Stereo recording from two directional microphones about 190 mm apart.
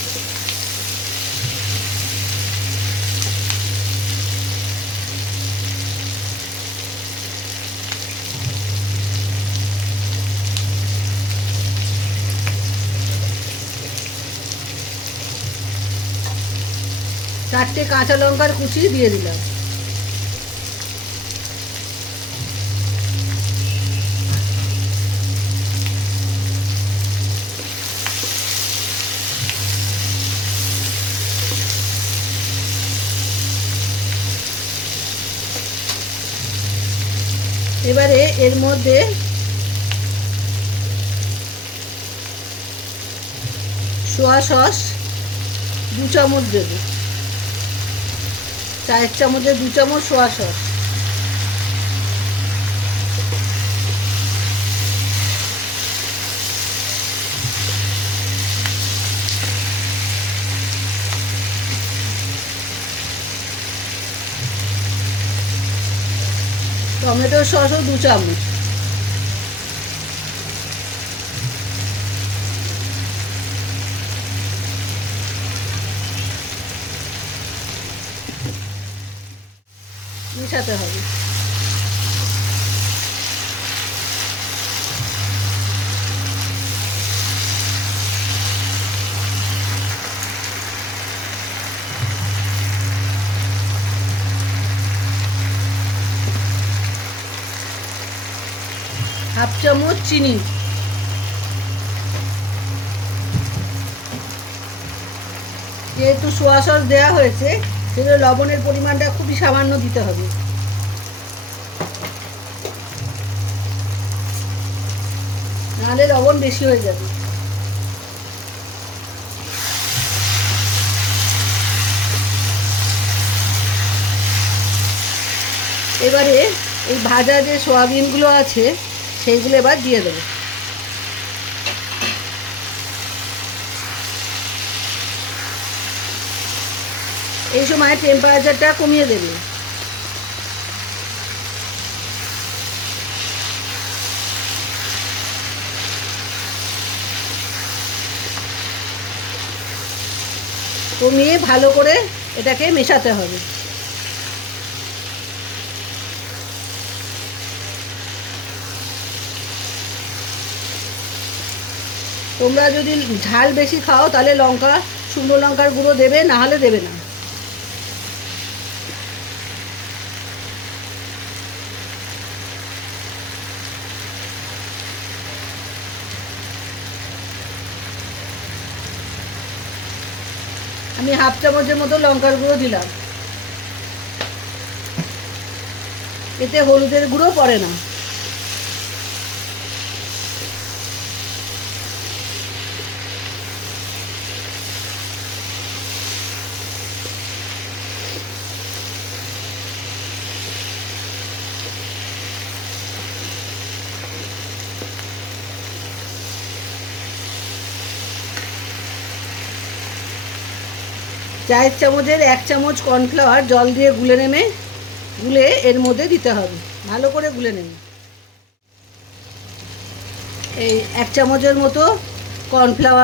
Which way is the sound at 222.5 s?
60° left (ahead or behind).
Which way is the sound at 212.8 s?
60° left (ahead or behind).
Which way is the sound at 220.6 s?
60° left (ahead or behind).